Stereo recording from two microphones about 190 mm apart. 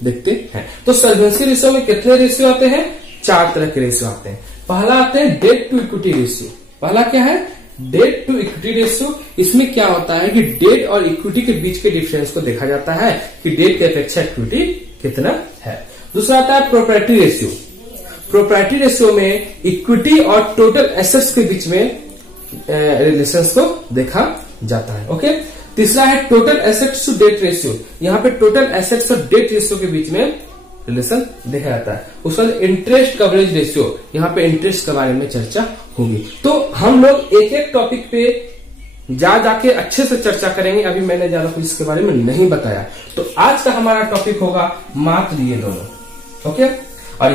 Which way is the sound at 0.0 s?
20° right (ahead or behind).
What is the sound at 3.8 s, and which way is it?
Speech, 10° right (ahead or behind).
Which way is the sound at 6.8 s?
30° right (ahead or behind).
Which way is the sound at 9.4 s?
25° right (ahead or behind).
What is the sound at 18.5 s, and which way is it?
Speech, 15° right (ahead or behind).